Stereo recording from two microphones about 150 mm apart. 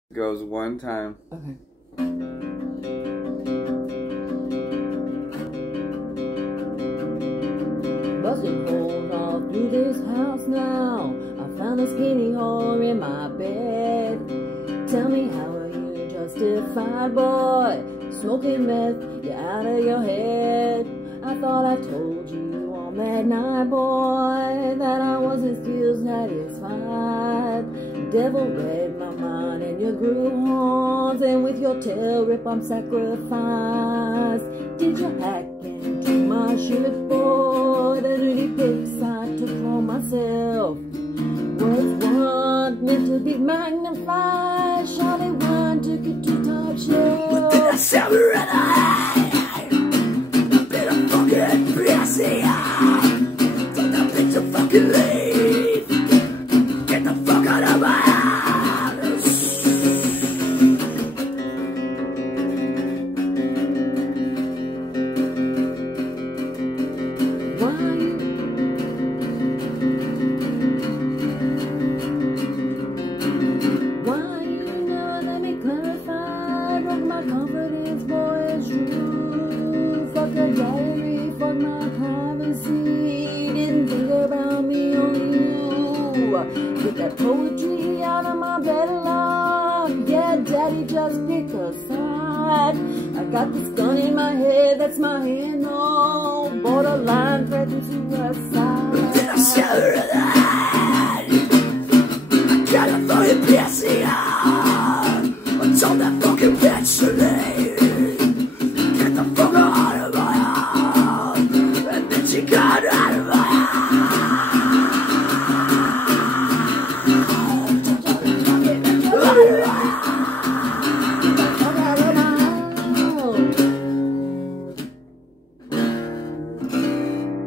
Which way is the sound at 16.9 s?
25° right (ahead or behind).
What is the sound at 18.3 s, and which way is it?
Speech, 10° left (ahead or behind).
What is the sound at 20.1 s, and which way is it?
Speech, 10° left (ahead or behind).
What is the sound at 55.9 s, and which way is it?
Music, 25° left (ahead or behind).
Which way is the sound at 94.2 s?
10° left (ahead or behind).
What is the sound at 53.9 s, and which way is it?
Music, 15° left (ahead or behind).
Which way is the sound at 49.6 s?
25° left (ahead or behind).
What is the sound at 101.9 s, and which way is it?
Music, 25° left (ahead or behind).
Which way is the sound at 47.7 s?
15° left (ahead or behind).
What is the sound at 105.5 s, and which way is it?
Music, 15° left (ahead or behind).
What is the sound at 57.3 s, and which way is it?
Music, 15° left (ahead or behind).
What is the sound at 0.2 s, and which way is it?
Speech, 15° left (ahead or behind).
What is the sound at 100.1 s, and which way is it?
Music, 20° left (ahead or behind).